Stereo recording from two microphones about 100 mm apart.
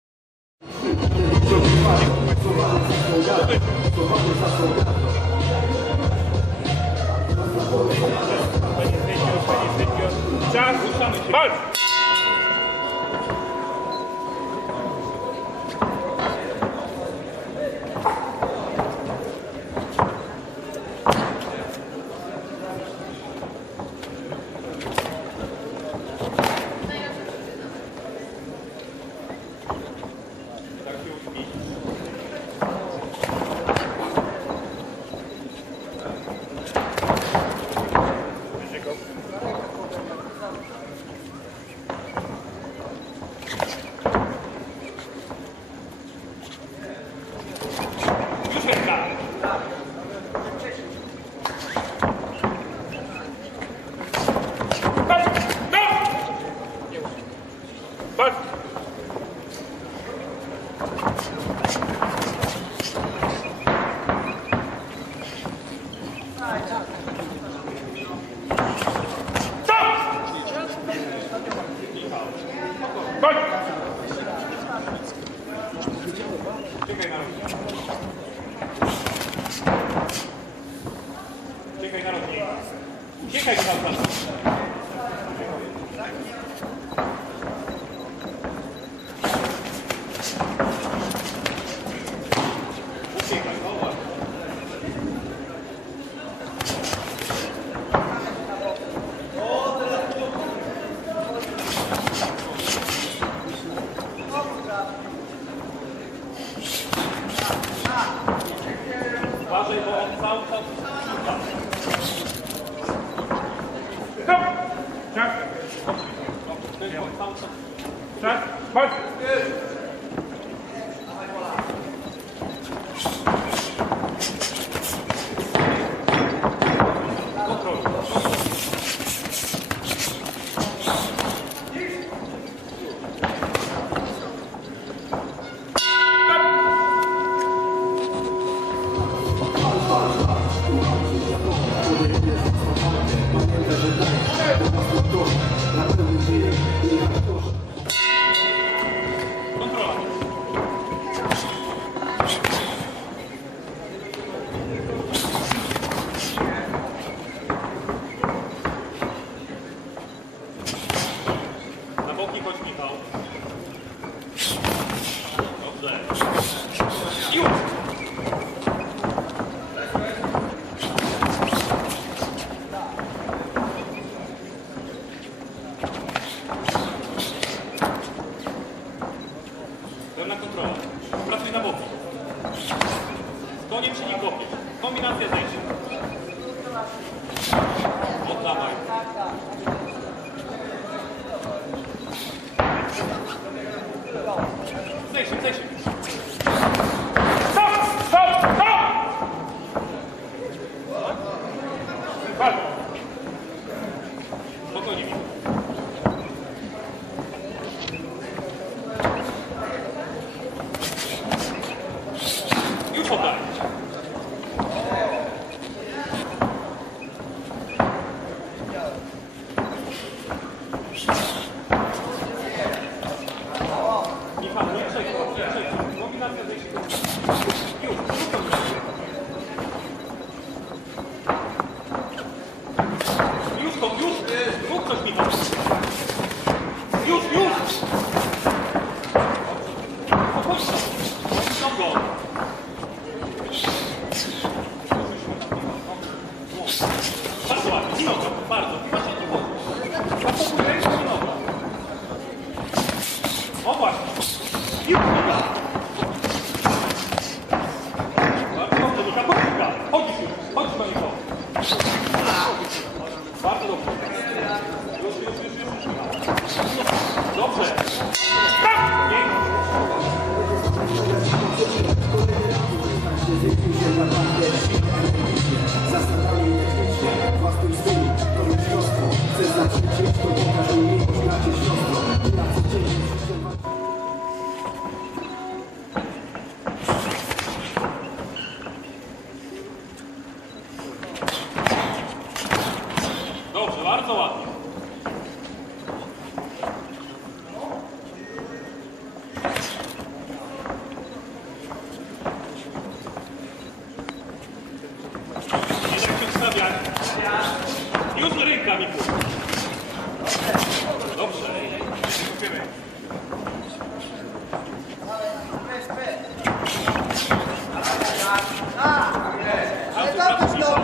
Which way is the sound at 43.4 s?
Centre (ahead or behind).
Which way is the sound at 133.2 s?
Centre (ahead or behind).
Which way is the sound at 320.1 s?
35° right (ahead or behind).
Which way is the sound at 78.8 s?
Centre (ahead or behind).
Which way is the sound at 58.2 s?
5° left (ahead or behind).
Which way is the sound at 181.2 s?
40° left (ahead or behind).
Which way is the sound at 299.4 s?
10° right (ahead or behind).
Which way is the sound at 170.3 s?
5° right (ahead or behind).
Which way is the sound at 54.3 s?
Centre (ahead or behind).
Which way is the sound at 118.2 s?
Centre (ahead or behind).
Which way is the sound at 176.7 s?
5° left (ahead or behind).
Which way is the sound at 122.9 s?
Centre (ahead or behind).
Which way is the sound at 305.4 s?
Centre (ahead or behind).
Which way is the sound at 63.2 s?
15° right (ahead or behind).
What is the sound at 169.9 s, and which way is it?
Clip-clop, 5° right (ahead or behind).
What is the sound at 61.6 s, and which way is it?
Run, 5° left (ahead or behind).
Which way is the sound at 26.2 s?
5° right (ahead or behind).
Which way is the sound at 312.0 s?
Centre (ahead or behind).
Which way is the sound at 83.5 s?
5° right (ahead or behind).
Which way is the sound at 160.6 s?
Centre (ahead or behind).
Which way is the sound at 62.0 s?
5° left (ahead or behind).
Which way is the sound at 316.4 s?
Centre (ahead or behind).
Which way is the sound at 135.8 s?
60° right (ahead or behind).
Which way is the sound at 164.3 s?
Centre (ahead or behind).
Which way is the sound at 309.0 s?
Centre (ahead or behind).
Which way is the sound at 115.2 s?
10° right (ahead or behind).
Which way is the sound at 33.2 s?
5° left (ahead or behind).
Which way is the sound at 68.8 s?
Centre (ahead or behind).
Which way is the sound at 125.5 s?
60° right (ahead or behind).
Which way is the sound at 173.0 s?
5° left (ahead or behind).